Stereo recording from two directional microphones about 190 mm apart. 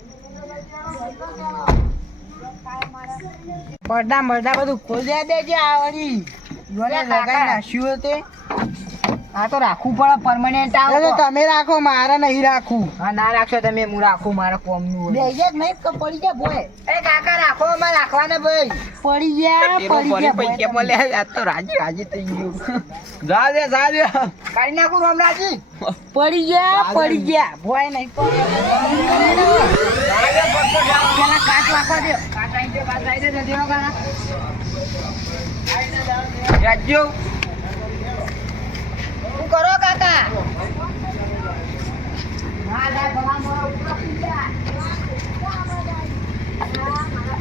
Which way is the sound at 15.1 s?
55° right (ahead or behind).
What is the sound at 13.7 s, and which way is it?
Speech, 25° right (ahead or behind).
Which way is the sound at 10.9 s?
10° left (ahead or behind).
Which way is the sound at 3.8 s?
Centre (ahead or behind).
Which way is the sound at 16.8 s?
20° right (ahead or behind).